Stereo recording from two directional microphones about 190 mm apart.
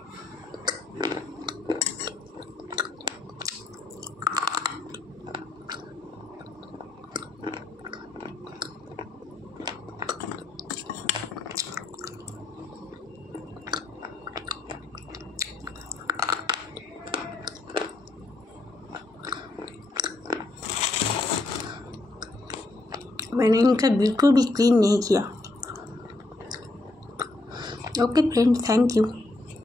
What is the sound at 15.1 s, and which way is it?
Chewing, 15° right (ahead or behind).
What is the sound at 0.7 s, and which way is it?
Cutlery, 20° right (ahead or behind).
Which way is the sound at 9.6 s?
20° right (ahead or behind).